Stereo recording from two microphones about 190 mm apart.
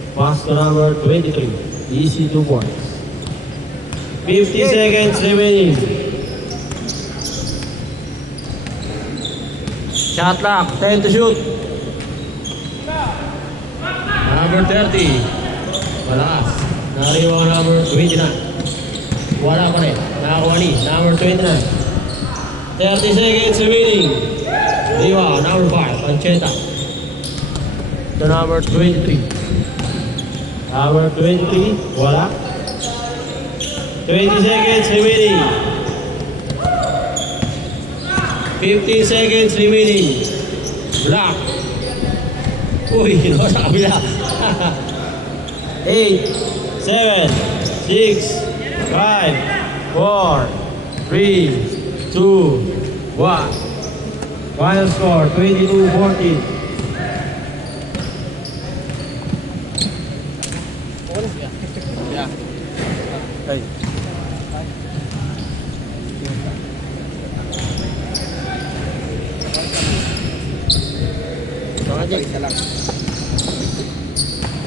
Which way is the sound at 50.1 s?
25° left (ahead or behind).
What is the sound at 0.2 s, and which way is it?
Speech, 35° left (ahead or behind).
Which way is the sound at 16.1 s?
50° right (ahead or behind).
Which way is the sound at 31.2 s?
35° left (ahead or behind).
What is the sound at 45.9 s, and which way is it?
Speech, 20° left (ahead or behind).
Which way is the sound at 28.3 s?
10° right (ahead or behind).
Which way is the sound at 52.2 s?
25° right (ahead or behind).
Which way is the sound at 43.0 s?
40° right (ahead or behind).